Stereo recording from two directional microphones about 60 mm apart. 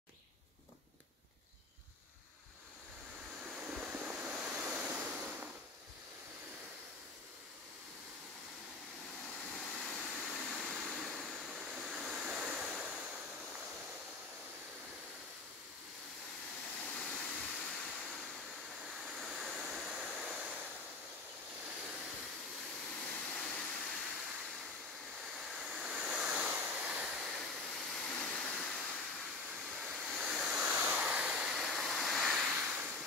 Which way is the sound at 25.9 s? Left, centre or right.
Centre.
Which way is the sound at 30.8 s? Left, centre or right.
Centre.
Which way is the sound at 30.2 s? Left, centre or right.
Centre.